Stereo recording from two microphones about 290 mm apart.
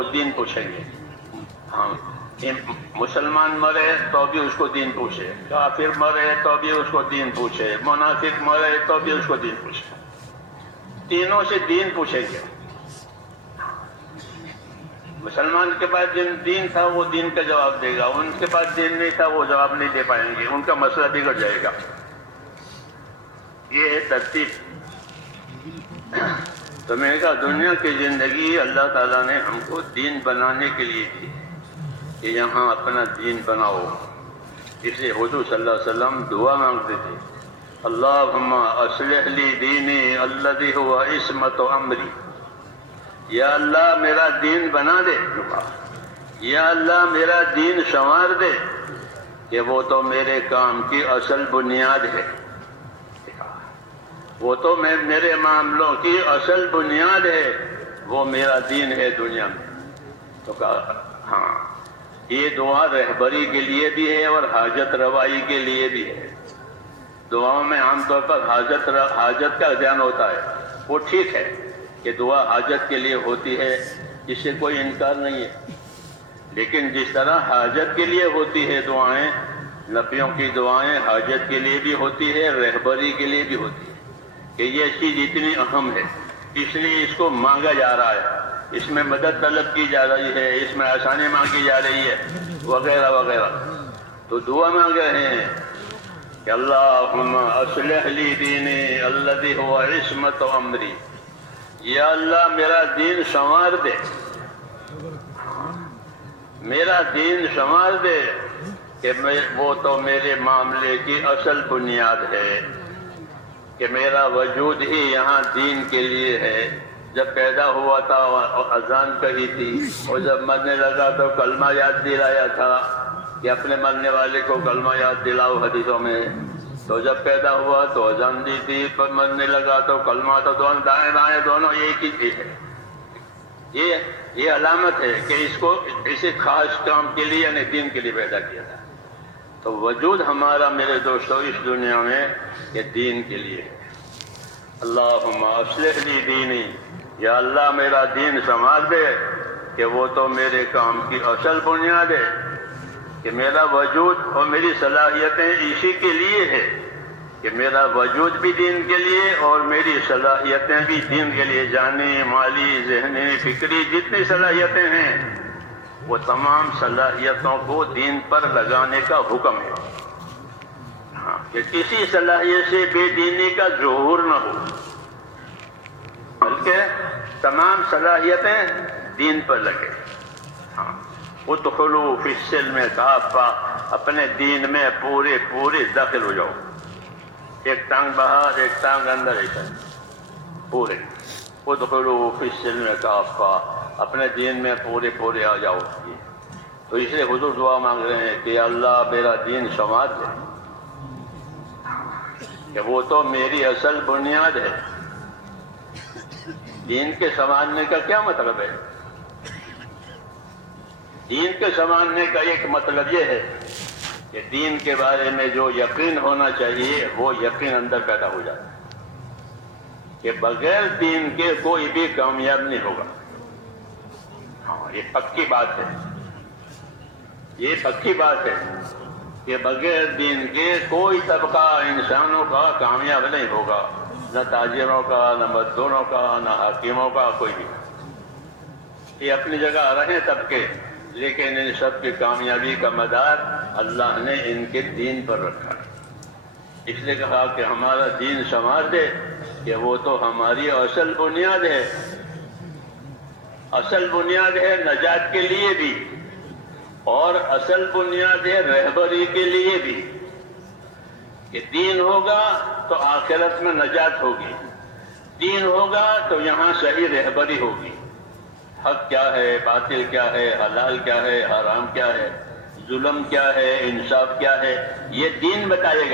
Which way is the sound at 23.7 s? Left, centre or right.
Centre.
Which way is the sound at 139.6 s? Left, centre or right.
Left.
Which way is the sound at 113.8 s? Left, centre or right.
Centre.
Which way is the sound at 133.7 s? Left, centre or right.
Centre.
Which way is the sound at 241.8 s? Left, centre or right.
Centre.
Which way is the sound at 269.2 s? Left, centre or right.
Left.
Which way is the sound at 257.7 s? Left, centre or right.
Left.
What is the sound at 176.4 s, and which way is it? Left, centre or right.
A man's voice, centre.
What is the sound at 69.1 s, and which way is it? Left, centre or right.
A man's voice, left.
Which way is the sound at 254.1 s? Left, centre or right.
Left.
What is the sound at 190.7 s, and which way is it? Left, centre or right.
A man's voice, left.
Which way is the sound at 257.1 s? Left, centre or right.
Left.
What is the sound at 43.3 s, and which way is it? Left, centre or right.
A man's voice, centre.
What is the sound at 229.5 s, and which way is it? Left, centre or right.
A man's voice, left.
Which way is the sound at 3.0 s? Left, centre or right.
Left.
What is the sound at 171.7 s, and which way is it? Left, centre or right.
A man's voice, centre.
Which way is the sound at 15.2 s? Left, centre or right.
Left.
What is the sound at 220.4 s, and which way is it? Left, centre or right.
A man's voice, left.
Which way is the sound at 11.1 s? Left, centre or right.
Left.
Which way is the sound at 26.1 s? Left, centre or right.
Centre.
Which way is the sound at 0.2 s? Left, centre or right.
Left.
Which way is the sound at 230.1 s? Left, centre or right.
Left.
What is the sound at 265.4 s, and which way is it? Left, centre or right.
Speech, centre.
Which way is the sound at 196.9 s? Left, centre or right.
Centre.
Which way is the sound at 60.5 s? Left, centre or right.
Centre.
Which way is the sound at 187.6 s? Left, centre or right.
Centre.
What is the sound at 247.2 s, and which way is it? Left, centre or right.
Speech, left.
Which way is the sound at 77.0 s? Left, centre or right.
Left.